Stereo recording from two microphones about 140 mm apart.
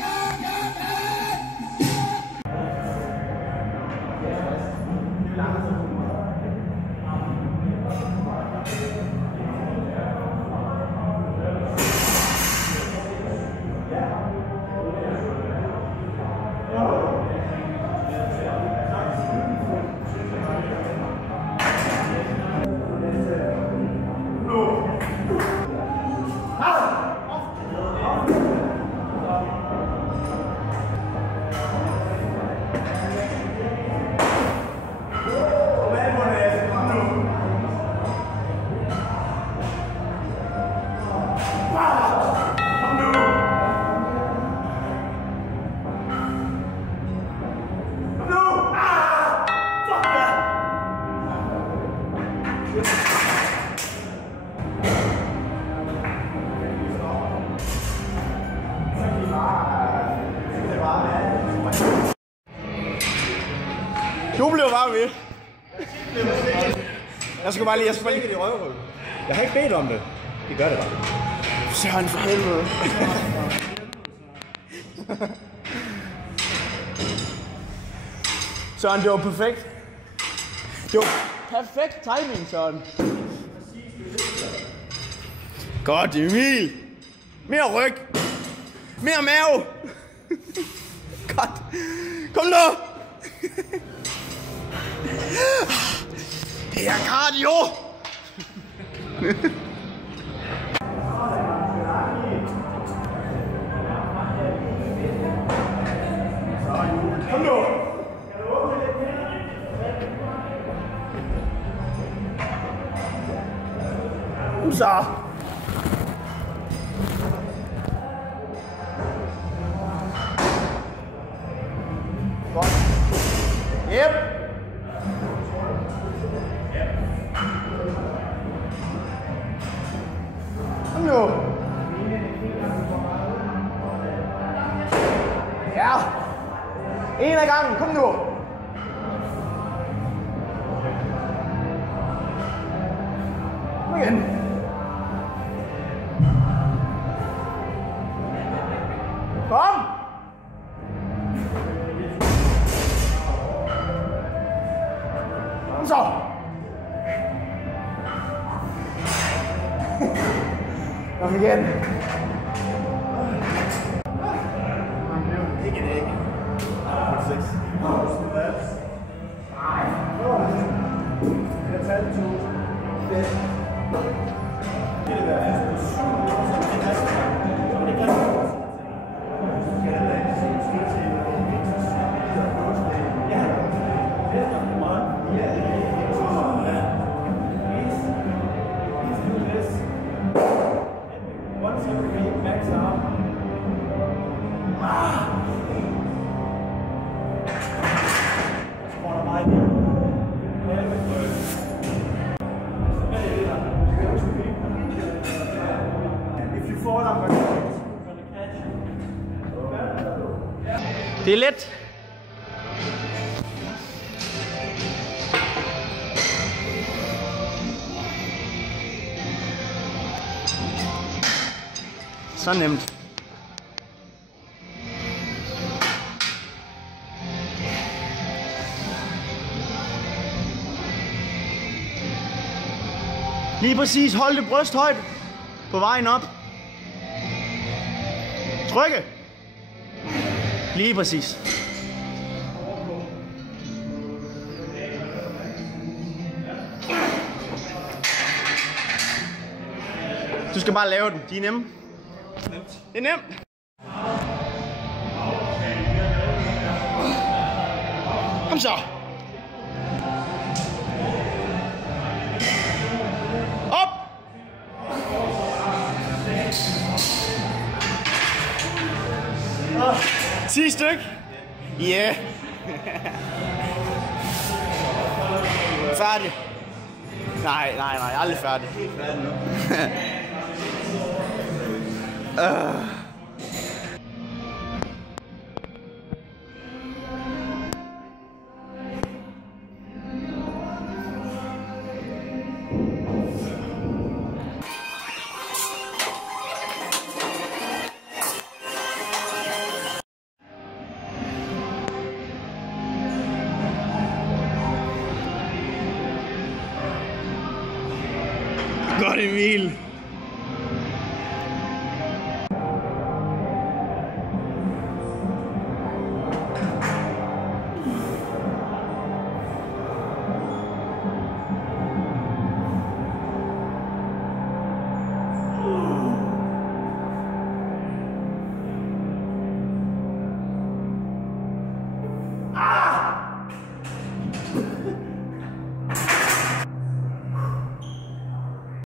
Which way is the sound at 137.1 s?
10° left (ahead or behind).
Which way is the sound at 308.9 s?
Centre (ahead or behind).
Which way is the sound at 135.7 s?
Centre (ahead or behind).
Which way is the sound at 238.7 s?
25° left (ahead or behind).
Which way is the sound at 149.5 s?
15° left (ahead or behind).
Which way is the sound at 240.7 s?
20° left (ahead or behind).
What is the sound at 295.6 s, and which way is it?
Music, centre (ahead or behind).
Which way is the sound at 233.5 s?
25° left (ahead or behind).